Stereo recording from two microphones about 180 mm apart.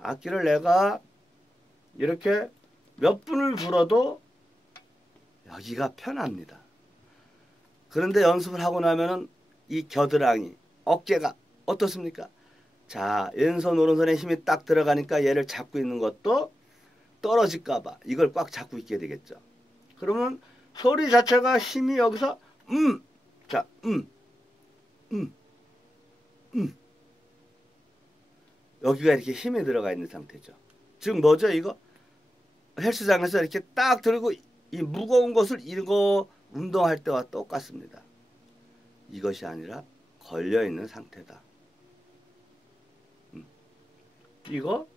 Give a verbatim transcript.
악기를 내가 이렇게 몇 분을 불어도 여기가 편합니다. 그런데 연습을 하고 나면은 이 겨드랑이, 어깨가 어떻습니까? 자, 왼손 오른손에 힘이 딱 들어가니까 얘를 잡고 있는 것도 떨어질까봐 이걸 꽉 잡고 있게 되겠죠. 그러면 소리 자체가 힘이 여기서 음, 자, 음, 음, 음. 여기가 이렇게 힘이 들어가 있는 상태죠. 즉 뭐죠 이거? 헬스장에서 이렇게 딱 들고 이 무거운 것을 이거 운동할 때와 똑같습니다. 이것이 아니라 걸려있는 상태다. 음. 이거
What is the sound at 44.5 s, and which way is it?
Speech, centre (ahead or behind).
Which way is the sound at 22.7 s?
Centre (ahead or behind).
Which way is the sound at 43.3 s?
Centre (ahead or behind).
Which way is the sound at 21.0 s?
5° right (ahead or behind).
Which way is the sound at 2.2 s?
Centre (ahead or behind).